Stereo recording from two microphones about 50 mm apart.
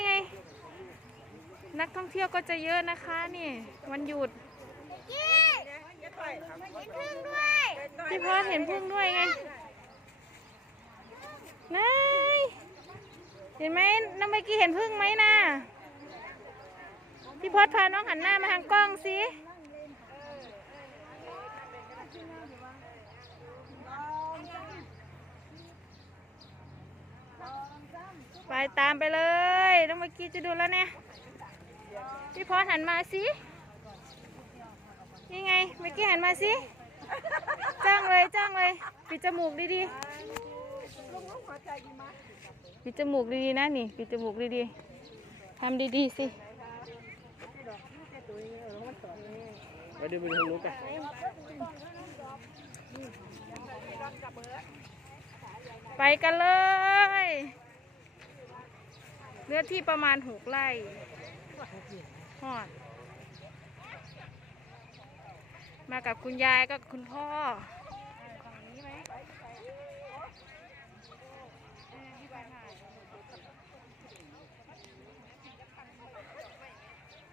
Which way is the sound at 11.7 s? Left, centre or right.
Right.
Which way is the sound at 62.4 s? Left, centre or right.
Centre.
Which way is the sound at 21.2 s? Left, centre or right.
Centre.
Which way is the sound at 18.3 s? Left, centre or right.
Right.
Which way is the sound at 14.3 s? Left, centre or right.
Centre.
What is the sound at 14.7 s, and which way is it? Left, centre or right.
Speech, right.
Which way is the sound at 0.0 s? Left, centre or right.
Centre.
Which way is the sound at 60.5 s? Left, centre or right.
Left.